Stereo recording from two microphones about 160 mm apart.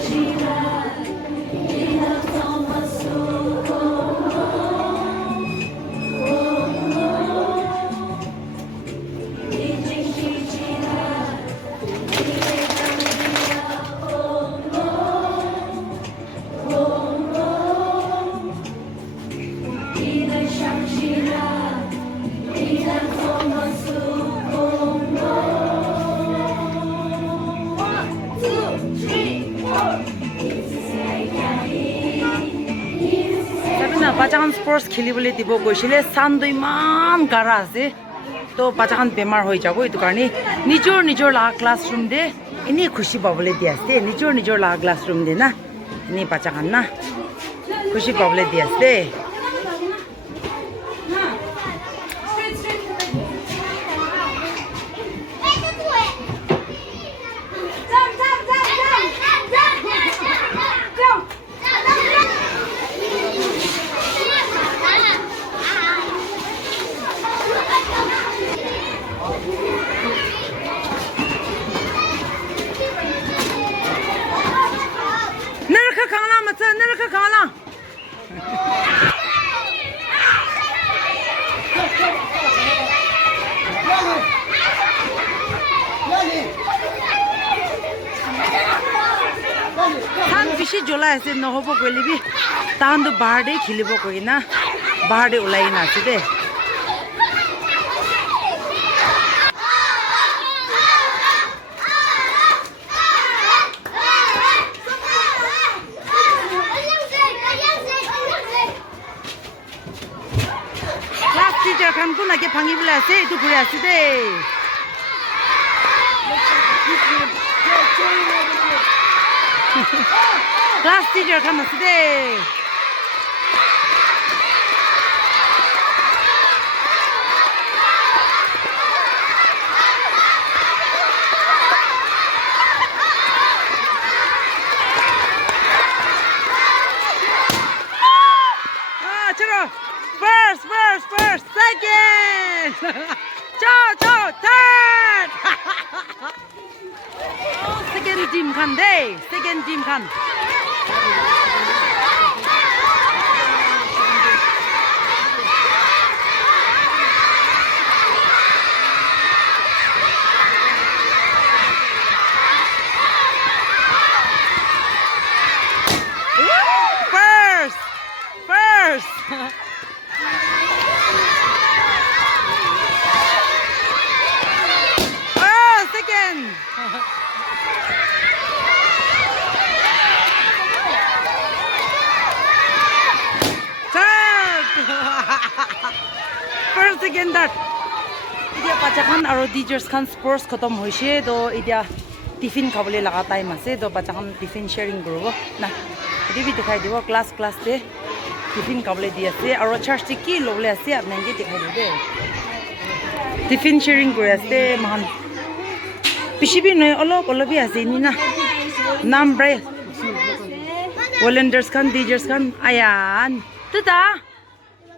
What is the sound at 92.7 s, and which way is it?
Speech, centre (ahead or behind).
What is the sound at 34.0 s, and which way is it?
A woman's voice, 5° right (ahead or behind).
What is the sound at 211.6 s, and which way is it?
Speech, 15° left (ahead or behind).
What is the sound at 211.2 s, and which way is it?
Speech, centre (ahead or behind).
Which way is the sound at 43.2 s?
20° right (ahead or behind).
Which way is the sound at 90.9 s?
Centre (ahead or behind).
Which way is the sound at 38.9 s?
Centre (ahead or behind).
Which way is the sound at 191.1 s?
Centre (ahead or behind).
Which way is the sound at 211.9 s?
5° left (ahead or behind).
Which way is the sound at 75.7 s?
5° right (ahead or behind).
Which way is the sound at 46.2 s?
5° right (ahead or behind).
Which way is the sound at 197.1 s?
5° left (ahead or behind).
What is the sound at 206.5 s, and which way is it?
Speech, centre (ahead or behind).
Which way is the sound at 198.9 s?
Centre (ahead or behind).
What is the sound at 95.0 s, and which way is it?
Speech, centre (ahead or behind).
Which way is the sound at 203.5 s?
Centre (ahead or behind).